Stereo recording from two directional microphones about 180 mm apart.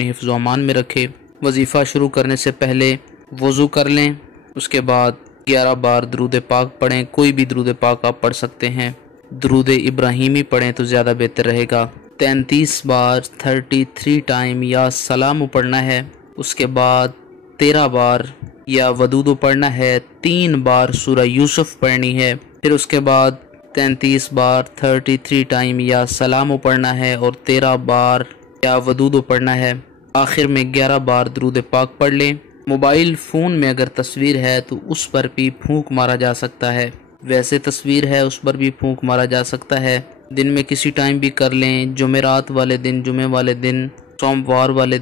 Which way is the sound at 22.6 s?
30° left (ahead or behind).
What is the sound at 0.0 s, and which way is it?
A man's voice, 30° left (ahead or behind).